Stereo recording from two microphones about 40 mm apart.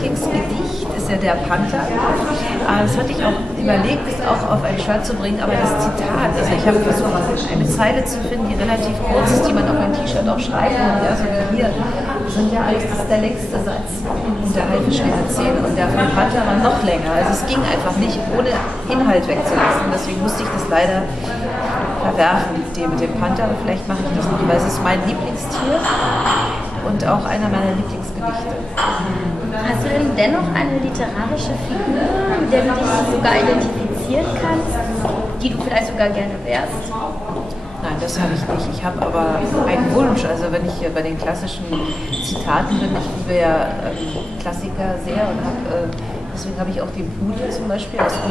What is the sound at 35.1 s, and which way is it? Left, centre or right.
A woman's voice, centre.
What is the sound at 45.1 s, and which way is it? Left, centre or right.
A woman's voice, centre.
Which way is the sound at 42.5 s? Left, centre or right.
Centre.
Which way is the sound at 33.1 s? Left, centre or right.
Centre.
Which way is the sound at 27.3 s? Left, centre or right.
Right.